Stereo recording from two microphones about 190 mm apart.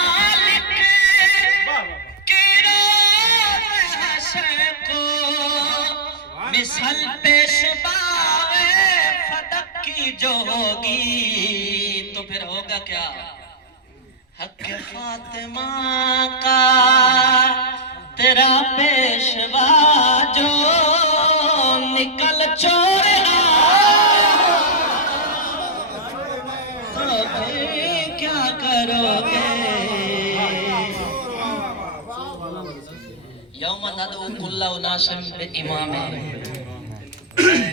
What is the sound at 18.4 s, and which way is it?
Music, 35° left (ahead or behind).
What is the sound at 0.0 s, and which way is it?
Music, 65° left (ahead or behind).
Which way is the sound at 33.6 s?
25° left (ahead or behind).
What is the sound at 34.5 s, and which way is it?
Speech, 30° left (ahead or behind).